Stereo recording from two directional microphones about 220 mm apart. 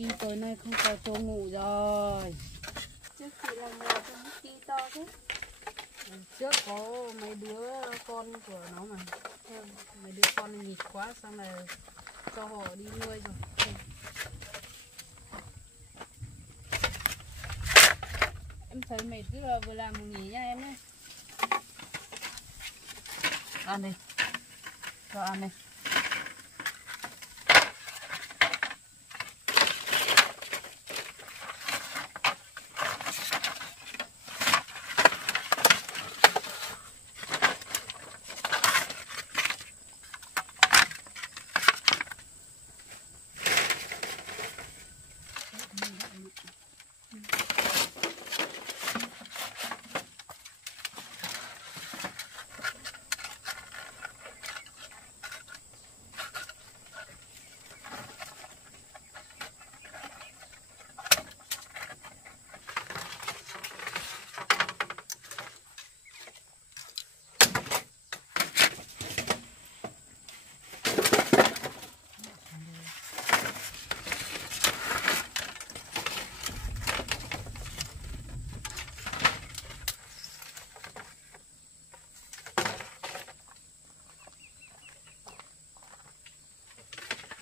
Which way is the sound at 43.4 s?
40° right (ahead or behind).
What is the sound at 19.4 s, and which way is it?
Speech, 30° right (ahead or behind).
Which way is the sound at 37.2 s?
5° left (ahead or behind).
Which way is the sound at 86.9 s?
5° left (ahead or behind).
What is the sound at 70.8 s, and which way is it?
Bird, centre (ahead or behind).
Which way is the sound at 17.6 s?
Centre (ahead or behind).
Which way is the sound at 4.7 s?
30° right (ahead or behind).